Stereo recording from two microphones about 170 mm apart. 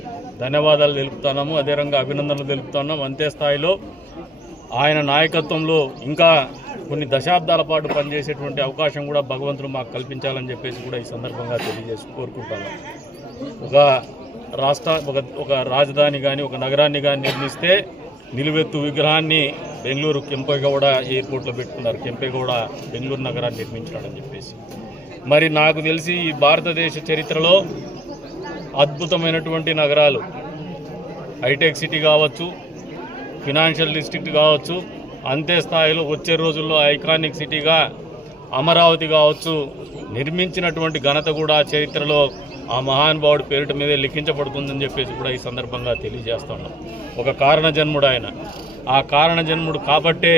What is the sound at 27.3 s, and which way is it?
A man's voice, 15° left (ahead or behind).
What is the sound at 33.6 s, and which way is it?
A man's voice, 15° left (ahead or behind).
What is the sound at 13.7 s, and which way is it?
A man's voice, 15° left (ahead or behind).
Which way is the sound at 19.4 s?
60° left (ahead or behind).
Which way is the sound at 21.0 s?
60° left (ahead or behind).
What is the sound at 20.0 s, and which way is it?
A man's voice, 10° left (ahead or behind).